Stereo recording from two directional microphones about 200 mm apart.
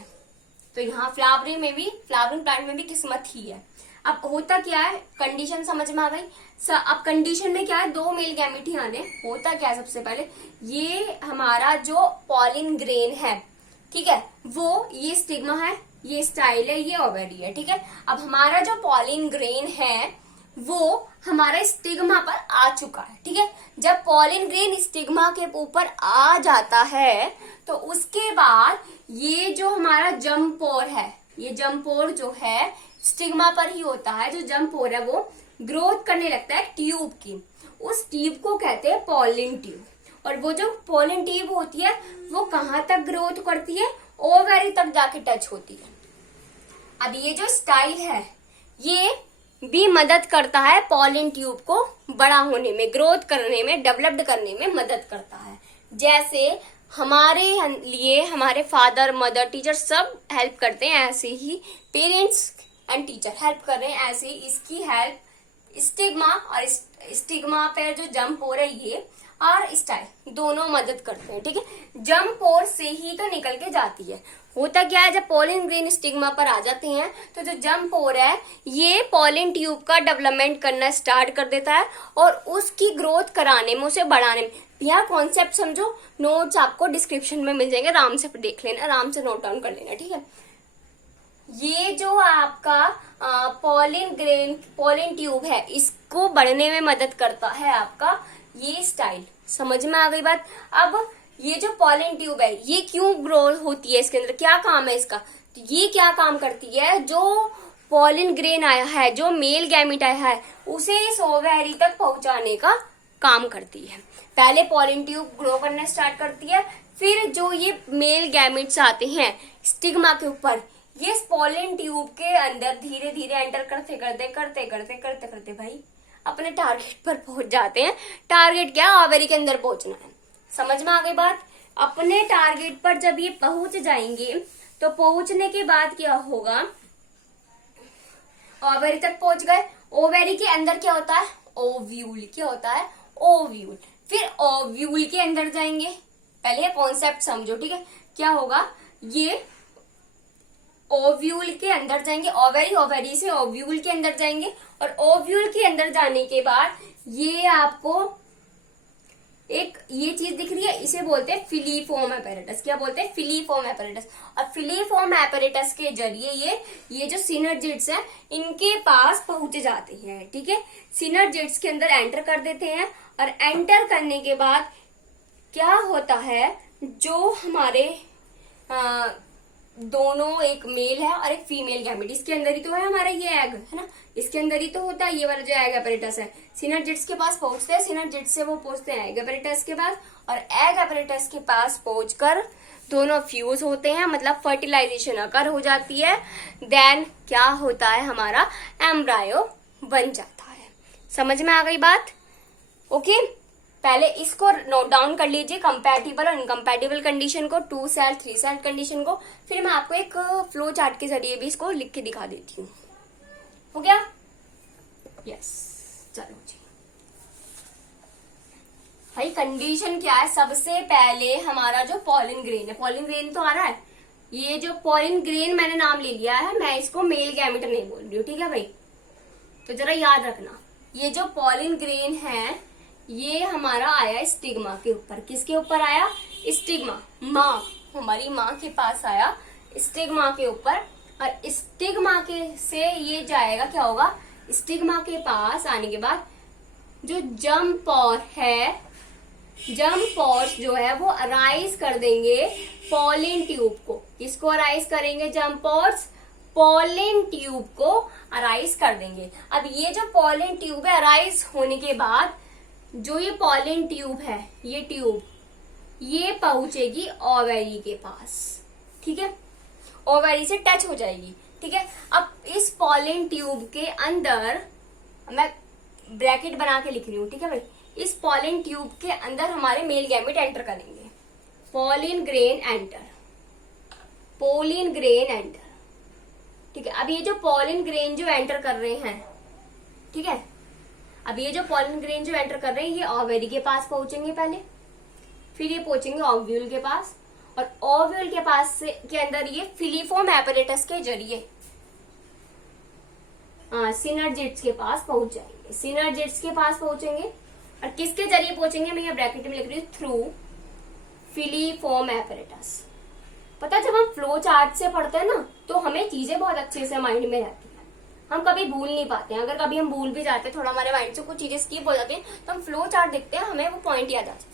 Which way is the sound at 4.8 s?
20° right (ahead or behind).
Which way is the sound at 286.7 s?
5° left (ahead or behind).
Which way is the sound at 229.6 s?
10° right (ahead or behind).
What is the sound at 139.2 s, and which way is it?
A woman's voice, 15° right (ahead or behind).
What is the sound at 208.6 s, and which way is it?
A woman's voice, 25° right (ahead or behind).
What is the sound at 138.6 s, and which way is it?
A woman's voice, 15° right (ahead or behind).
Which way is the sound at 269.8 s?
20° right (ahead or behind).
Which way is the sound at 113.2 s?
5° right (ahead or behind).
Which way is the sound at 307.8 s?
Centre (ahead or behind).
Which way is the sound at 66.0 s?
20° right (ahead or behind).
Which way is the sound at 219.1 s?
Centre (ahead or behind).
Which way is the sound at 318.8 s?
Centre (ahead or behind).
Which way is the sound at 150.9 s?
20° right (ahead or behind).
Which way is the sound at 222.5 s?
10° right (ahead or behind).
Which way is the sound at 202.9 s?
20° right (ahead or behind).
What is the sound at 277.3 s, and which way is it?
A woman's voice, 10° right (ahead or behind).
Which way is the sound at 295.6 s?
Centre (ahead or behind).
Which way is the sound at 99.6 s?
20° right (ahead or behind).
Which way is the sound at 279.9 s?
25° right (ahead or behind).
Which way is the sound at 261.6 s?
10° right (ahead or behind).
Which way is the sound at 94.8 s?
20° right (ahead or behind).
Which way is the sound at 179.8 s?
20° right (ahead or behind).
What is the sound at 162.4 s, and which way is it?
A woman's voice, 15° right (ahead or behind).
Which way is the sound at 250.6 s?
Centre (ahead or behind).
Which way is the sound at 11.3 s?
20° right (ahead or behind).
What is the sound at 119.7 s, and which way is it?
A woman's voice, 15° right (ahead or behind).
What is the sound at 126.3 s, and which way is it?
A woman's voice, 20° right (ahead or behind).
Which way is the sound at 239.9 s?
5° right (ahead or behind).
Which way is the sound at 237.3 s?
10° right (ahead or behind).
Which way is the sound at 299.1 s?
Centre (ahead or behind).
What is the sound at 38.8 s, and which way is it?
A woman's voice, 15° right (ahead or behind).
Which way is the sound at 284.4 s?
Centre (ahead or behind).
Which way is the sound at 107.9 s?
10° right (ahead or behind).